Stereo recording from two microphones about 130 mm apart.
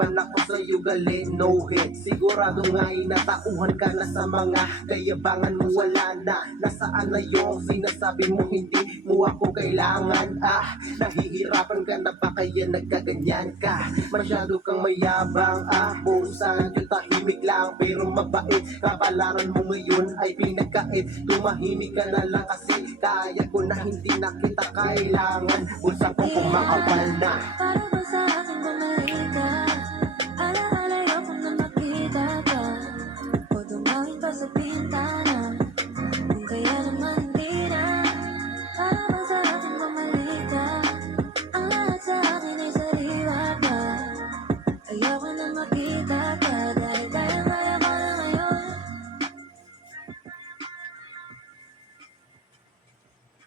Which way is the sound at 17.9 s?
30° right (ahead or behind).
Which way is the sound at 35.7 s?
40° right (ahead or behind).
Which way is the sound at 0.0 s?
40° right (ahead or behind).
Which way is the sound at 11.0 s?
35° right (ahead or behind).